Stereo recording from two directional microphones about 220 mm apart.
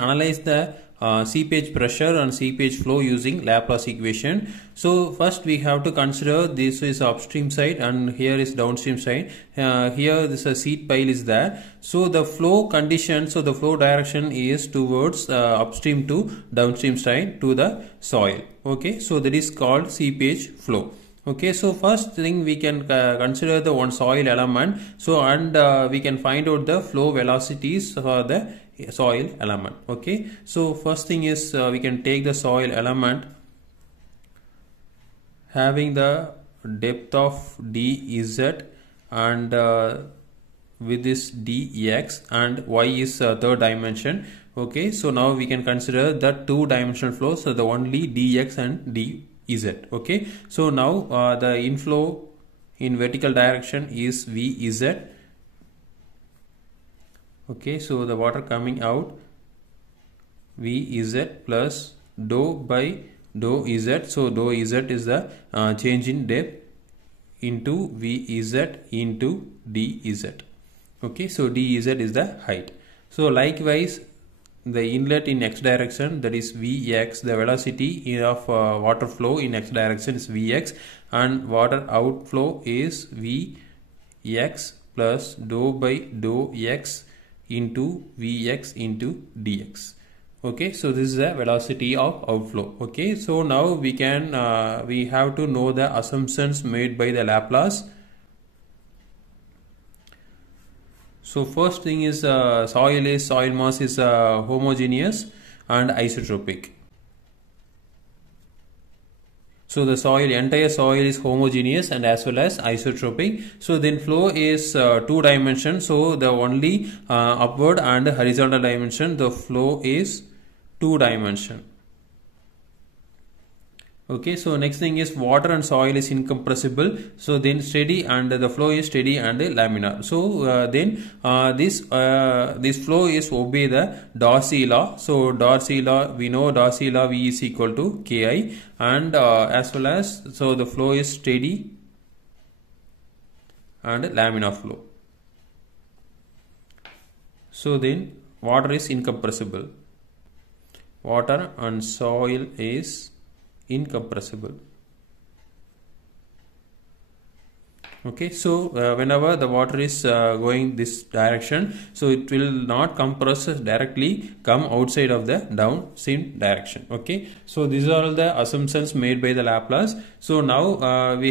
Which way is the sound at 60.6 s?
45° right (ahead or behind).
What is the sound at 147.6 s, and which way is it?
Speech, 45° right (ahead or behind).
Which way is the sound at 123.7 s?
50° right (ahead or behind).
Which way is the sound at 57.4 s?
50° right (ahead or behind).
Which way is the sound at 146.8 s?
40° right (ahead or behind).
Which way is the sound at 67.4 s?
45° right (ahead or behind).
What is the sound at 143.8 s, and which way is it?
Speech, 40° right (ahead or behind).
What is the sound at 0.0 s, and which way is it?
Speech, 40° right (ahead or behind).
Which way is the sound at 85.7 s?
45° right (ahead or behind).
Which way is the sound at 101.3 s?
50° right (ahead or behind).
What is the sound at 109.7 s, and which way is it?
Speech, 45° right (ahead or behind).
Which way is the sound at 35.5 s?
45° right (ahead or behind).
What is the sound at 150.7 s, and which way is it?
Speech, 40° right (ahead or behind).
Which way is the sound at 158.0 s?
40° right (ahead or behind).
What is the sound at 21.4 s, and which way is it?
A man's voice, 45° right (ahead or behind).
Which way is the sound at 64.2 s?
45° right (ahead or behind).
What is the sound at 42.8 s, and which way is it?
Speech, 45° right (ahead or behind).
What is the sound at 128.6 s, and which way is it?
Speech, 45° right (ahead or behind).